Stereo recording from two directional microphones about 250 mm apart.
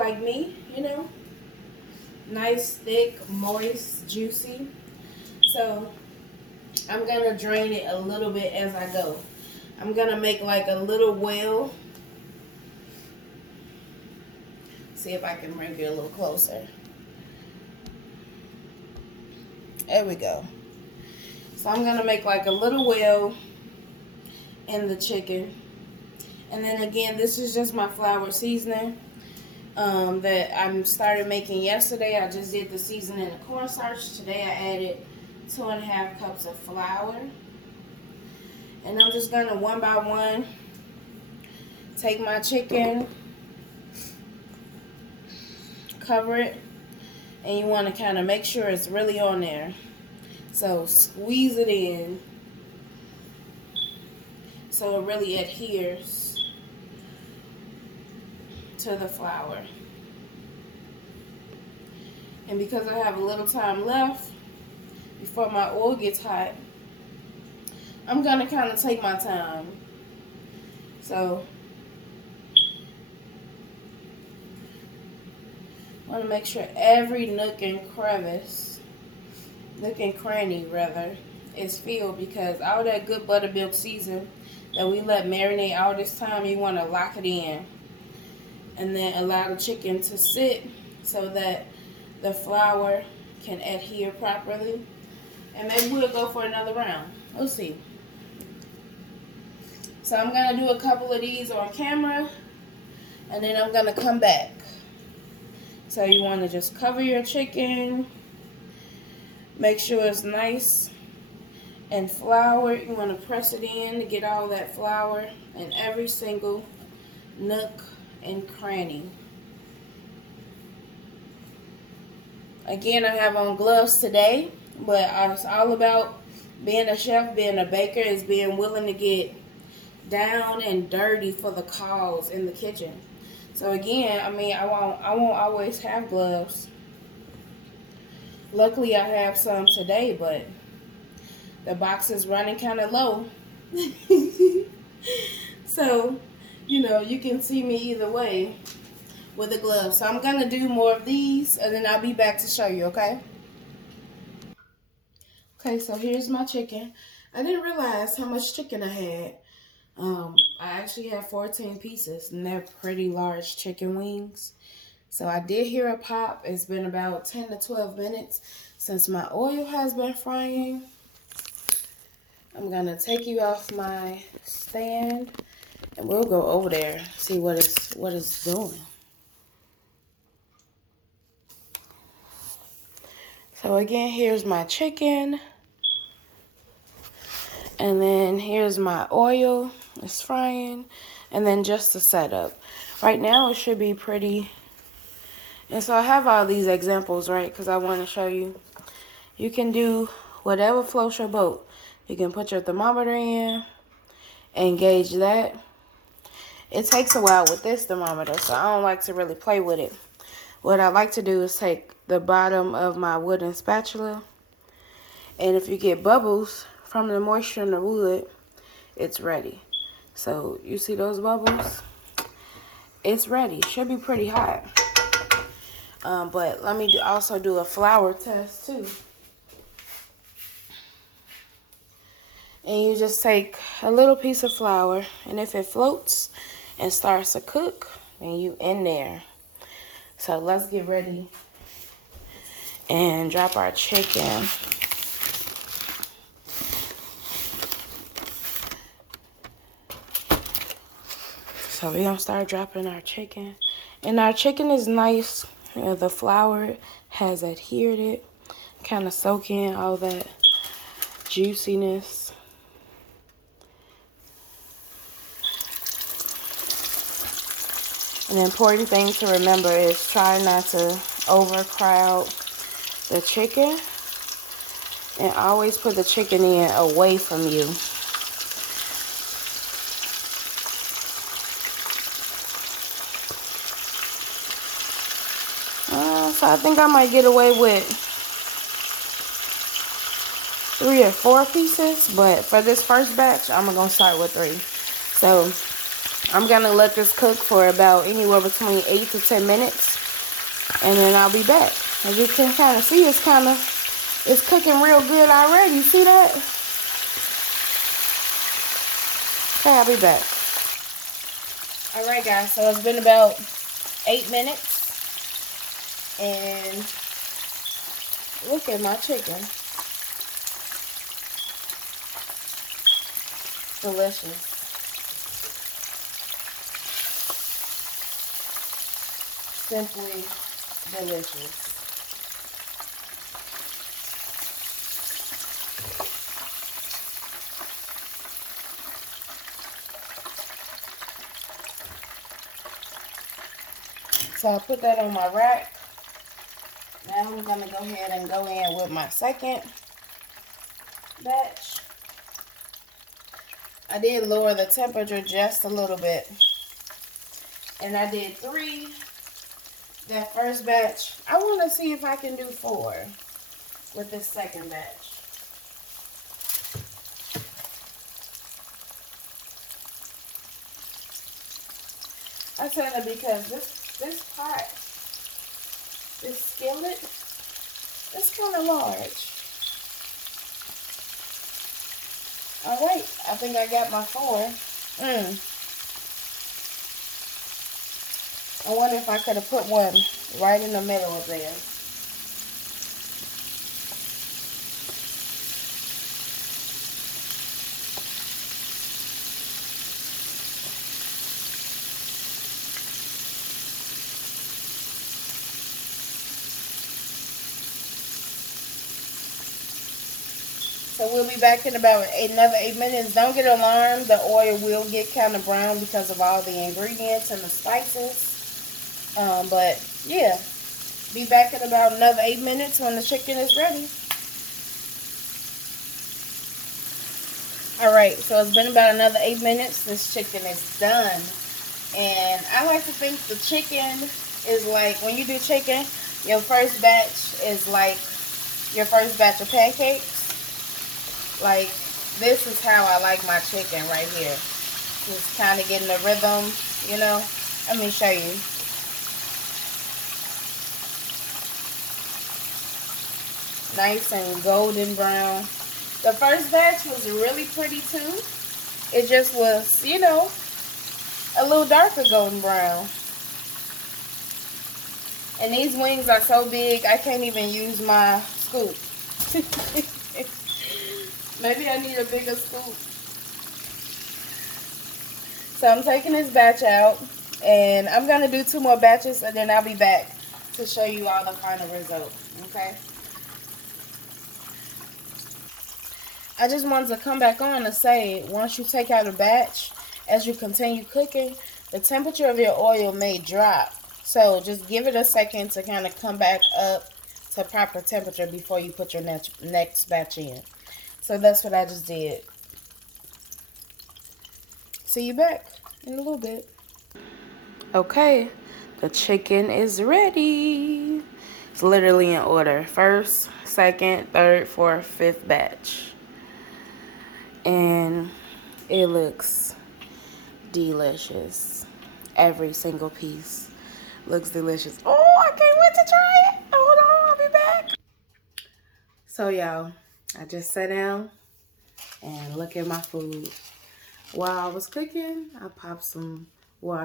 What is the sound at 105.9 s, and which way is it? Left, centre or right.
A woman's voice, left.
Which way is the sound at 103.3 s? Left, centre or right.
Left.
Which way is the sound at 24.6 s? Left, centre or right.
Left.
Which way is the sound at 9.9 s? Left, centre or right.
Left.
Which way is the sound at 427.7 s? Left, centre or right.
Left.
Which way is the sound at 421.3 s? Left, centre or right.
Left.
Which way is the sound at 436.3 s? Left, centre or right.
Left.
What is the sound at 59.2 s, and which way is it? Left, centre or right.
Speech, left.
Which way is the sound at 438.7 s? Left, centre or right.
Left.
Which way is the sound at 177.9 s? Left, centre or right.
Left.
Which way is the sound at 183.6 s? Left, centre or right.
Centre.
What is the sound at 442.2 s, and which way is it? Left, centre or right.
Speech, left.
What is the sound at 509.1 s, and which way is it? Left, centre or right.
A woman's voice, centre.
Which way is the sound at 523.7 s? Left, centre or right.
Right.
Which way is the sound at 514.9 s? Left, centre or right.
Centre.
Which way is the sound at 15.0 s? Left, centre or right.
Left.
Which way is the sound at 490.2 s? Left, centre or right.
Left.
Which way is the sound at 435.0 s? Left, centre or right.
Left.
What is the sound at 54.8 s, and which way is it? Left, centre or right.
Speech, left.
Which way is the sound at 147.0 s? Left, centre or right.
Left.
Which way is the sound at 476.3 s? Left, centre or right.
Left.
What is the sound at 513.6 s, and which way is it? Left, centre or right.
Speech, right.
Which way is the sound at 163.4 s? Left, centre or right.
Left.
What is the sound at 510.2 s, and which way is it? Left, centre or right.
Speech, right.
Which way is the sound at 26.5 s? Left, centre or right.
Left.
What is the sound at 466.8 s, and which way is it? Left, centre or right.
Speech, left.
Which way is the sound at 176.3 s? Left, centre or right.
Left.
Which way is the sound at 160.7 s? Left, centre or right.
Left.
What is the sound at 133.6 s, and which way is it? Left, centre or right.
Speech, left.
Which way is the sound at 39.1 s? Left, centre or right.
Left.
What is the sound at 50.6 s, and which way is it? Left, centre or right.
Speech, left.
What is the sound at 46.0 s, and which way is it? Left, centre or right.
A woman's voice, left.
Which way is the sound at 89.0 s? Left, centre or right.
Left.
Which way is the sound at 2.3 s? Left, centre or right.
Left.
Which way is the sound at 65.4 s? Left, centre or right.
Left.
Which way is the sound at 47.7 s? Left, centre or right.
Left.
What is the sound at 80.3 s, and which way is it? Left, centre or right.
A woman's voice, left.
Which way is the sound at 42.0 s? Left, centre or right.
Left.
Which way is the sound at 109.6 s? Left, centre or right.
Left.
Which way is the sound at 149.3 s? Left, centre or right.
Left.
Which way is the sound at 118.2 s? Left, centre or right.
Left.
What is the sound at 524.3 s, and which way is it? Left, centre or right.
Speech, right.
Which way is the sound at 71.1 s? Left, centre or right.
Left.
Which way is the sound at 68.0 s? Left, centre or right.
Left.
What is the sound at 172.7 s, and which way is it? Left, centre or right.
Speech, left.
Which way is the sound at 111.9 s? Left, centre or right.
Left.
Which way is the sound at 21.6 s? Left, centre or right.
Left.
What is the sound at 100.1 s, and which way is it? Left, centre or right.
A woman's voice, left.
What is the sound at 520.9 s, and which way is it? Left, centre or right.
A woman's voice, centre.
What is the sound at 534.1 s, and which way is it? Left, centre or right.
Speech, centre.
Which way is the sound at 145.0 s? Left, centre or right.
Left.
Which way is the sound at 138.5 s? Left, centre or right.
Left.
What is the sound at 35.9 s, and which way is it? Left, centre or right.
A woman's voice, left.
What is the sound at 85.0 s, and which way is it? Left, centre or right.
A woman's voice, left.